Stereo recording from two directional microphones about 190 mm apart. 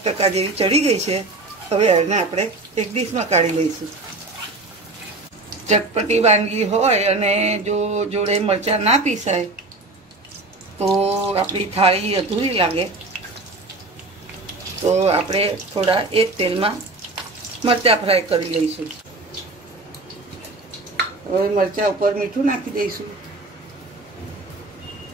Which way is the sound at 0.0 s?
30° right (ahead or behind).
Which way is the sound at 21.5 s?
45° right (ahead or behind).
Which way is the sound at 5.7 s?
35° right (ahead or behind).